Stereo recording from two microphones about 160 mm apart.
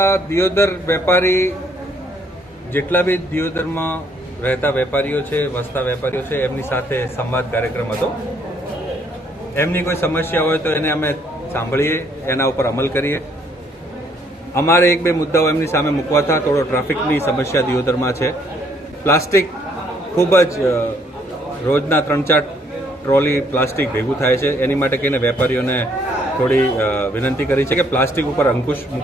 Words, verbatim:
દિયોદર વેપારી જેટલા બી દિયોદરમાં રહેતા વેપારીઓ છે, વસતા વેપારીઓ છે, એમની સાથે સંવાદ કાર્યક્રમ હતો. એમની કોઈ સમસ્યા હોય તો એને અમે સાંભળીએ, એના ઉપર અમલ કરીએ. અમારે એક બે મુદ્દાઓ એમની સામે મૂકવા હતા. થોડો ટ્રાફિકની સમસ્યા દિયોદરમાં છે. પ્લાસ્ટિક ખૂબ જ રોજના ત્રણ ચાર ટ્રોલી પ્લાસ્ટિક ભેગું થાય છે. એની માટે કહીને વેપારીઓને થોડી વિનંતી કરી છે કે પ્લાસ્ટિક ઉપર અંકુશ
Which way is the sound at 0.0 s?
15° left (ahead or behind).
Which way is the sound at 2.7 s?
15° left (ahead or behind).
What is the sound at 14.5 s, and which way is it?
A man's voice, 15° left (ahead or behind).